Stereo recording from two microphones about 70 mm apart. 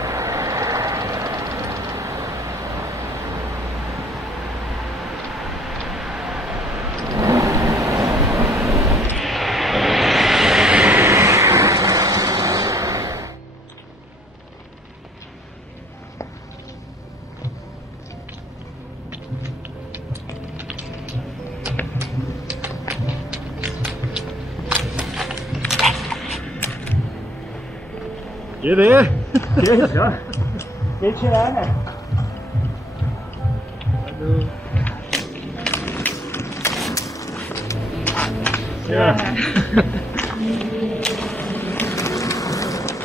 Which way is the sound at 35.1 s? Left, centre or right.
Centre.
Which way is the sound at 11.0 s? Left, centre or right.
Right.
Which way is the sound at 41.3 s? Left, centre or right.
Left.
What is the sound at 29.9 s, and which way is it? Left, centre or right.
Music, left.